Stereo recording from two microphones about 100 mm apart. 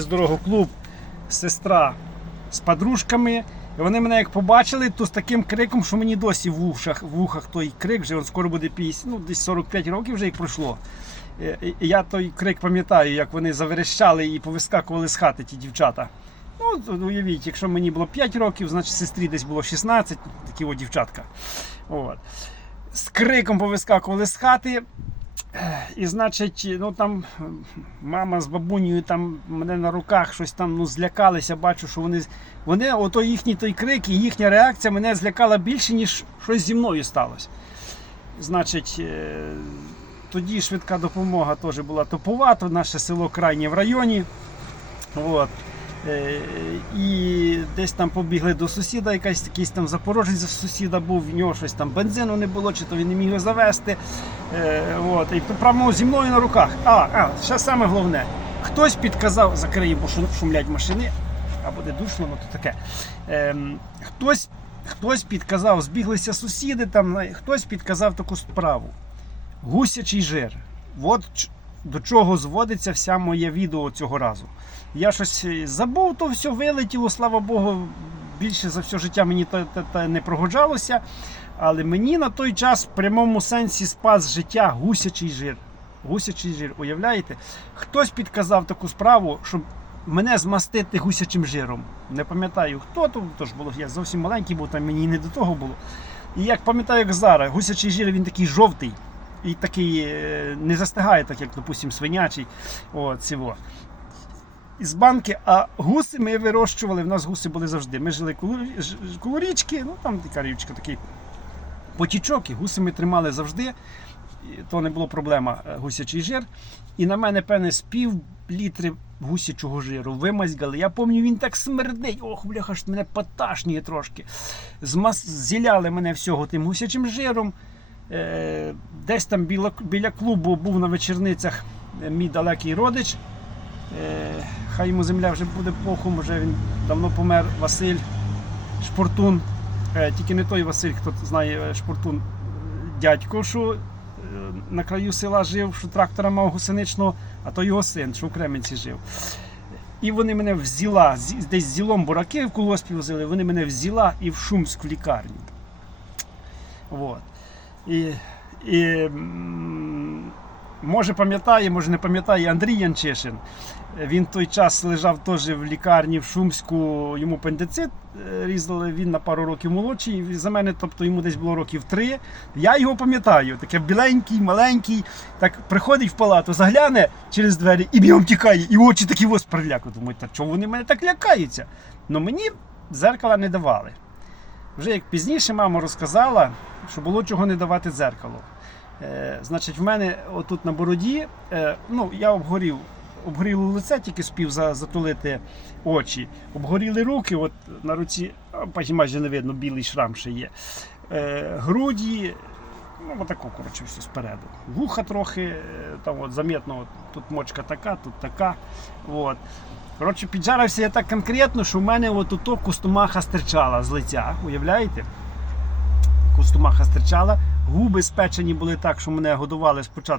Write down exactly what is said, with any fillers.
З дорогу клуб сестра з подружками. І вони мене як побачили, то з таким криком, що мені досі в ушах, в ухах той крик, вже він скоро буде п'ятдесят, ну десь сорок п'ять років вже як пройшло. І я той крик пам'ятаю, як вони заверещали і повискакували з хати ті дівчата. Ну, уявіть, якщо мені було п'ять років, значить сестрі десь було шістнадцять, такі от дівчатка. От. З криком повискакували з хати. І, значить, ну там мама з бабунею там мене на руках щось там ну, злякалися, бачу, що вони, вони ото їхній той крик і їхня реакція мене злякала більше, ніж щось зі мною сталося. Значить, тоді швидка допомога теж була туповата, наше село крайнє в районі. От. І десь там побігли до сусіда, якийсь, якийсь там запорожець сусіда був, в нього щось там бензину не було, чи то він не міг його завести. От. І прямо зі мною на руках. А, а, ще саме головне, хтось підказав, закриє, бо шумлять машини, а буде душно, ну то таке. Ем, хтось, хтось підказав, збіглися сусіди, там, хтось підказав таку справу. Гусячий жир. От до чого зводиться вся моє відео цього разу. Я щось забув, то все вилетіло, слава Богу, більше за все життя мені то, то, то не прогоджалося. Але мені на той час в прямому сенсі спас життя гусячий жир. Гусячий жир, уявляєте? Хтось підказав таку справу, щоб мене змастити гусячим жиром. Не пам'ятаю хто, то, то ж було, я зовсім маленький був, там мені не до того було. І як пам'ятаю, як зараз, гусячий жир, він такий жовтий. І такий не застигає, так як, допустим, свинячий. О, цього. Із банки, а гуси ми вирощували, в нас гуси були завжди. Ми жили коло річки, ну там така річка, такий потічок, і гуси ми тримали завжди. То не було проблема, гусячий жир. І на мене, певне, з пів літри гусячого жиру вимазьгали. Я пам'ятаю, він так смердить, ох, бляха, ж мене поташнює трошки. Змас... Зіляли мене всього тим гусячим жиром. Десь там біля, біля клубу був на вечірницях мій далекий родич. Хай йому земля вже буде похом, вже він давно помер, Василь Шпортун. Тільки не той Василь, хто знає Шпортун, дядько, що на краю села жив, що трактора мав гусеничного, а то його син, що в Кременці жив. І вони мене взяла, десь з зілом бураки в колгоспі возили, вони мене взяла і в Шумську лікарню. Вот. І, і може пам'ятає, може не пам'ятає Андрій Янчишин. Він той час лежав теж в лікарні в Шумську, йому апендицит різали, він на пару років молодший за мене, тобто йому десь було років три. Я його пам'ятаю, таке біленький, маленький, так приходить в палату, загляне через двері і бігом тікає, і очі такі ось переляку. Думаю, та чого вони мене так лякаються? Но мені дзеркала не давали. Вже як пізніше мама розказала, що було чого не давати дзеркало. Е, значить, в мене отут на бороді, е, ну, я обгорів, обгоріло лице, тільки спів за, затулити очі. Обгоріли руки, от на руці, майже не видно, білий шрам ще є. Е, груді, ну, отако, коротше, все спереду. Вуха трохи, там от замітно, от, тут мочка така, тут така. От. Коротше, піджарився я так конкретно, що в мене от кустомаха стирчала з лиця, уявляєте? Кустомаха стирчала, губи спечені були так, що мене годували спочатку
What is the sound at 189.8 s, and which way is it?
Speech, 15° left (ahead or behind).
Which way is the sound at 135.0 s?
15° left (ahead or behind).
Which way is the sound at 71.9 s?
15° left (ahead or behind).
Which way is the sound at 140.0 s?
20° left (ahead or behind).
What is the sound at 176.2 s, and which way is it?
Speech, 5° left (ahead or behind).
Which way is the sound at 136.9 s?
20° left (ahead or behind).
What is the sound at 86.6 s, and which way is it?
Speech, 15° left (ahead or behind).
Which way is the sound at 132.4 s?
20° left (ahead or behind).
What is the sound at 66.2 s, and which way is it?
Speech, 5° left (ahead or behind).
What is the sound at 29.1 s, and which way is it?
Speech, 15° left (ahead or behind).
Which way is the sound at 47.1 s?
20° left (ahead or behind).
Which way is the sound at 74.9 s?
20° left (ahead or behind).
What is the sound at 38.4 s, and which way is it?
Speech, 10° left (ahead or behind).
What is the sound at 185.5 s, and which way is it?
Speech, 15° left (ahead or behind).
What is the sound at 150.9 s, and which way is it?
Speech, 5° left (ahead or behind).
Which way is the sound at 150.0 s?
20° left (ahead or behind).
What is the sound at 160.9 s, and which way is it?
Speech, 15° left (ahead or behind).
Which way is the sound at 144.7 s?
20° left (ahead or behind).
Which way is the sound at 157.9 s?
15° left (ahead or behind).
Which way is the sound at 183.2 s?
15° left (ahead or behind).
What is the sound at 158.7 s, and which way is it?
Speech, 5° left (ahead or behind).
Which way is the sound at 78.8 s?
20° left (ahead or behind).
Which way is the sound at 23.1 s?
5° left (ahead or behind).